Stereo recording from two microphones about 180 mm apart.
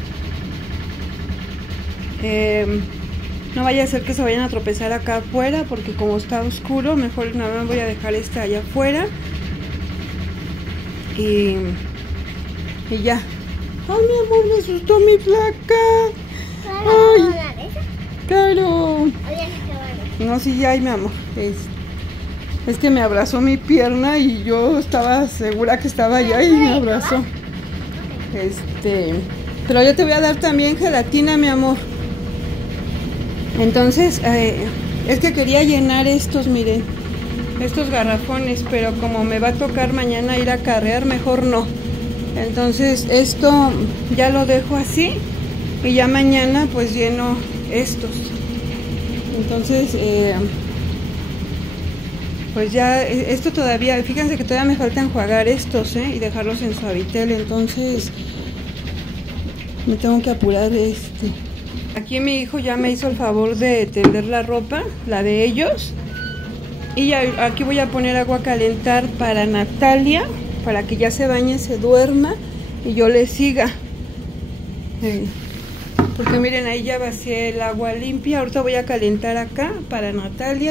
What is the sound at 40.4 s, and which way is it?
A woman's voice, 10° left (ahead or behind).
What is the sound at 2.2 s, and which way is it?
Speech, 10° left (ahead or behind).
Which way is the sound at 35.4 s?
35° left (ahead or behind).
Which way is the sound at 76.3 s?
15° left (ahead or behind).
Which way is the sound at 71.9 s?
25° left (ahead or behind).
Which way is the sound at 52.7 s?
10° left (ahead or behind).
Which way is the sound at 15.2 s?
20° left (ahead or behind).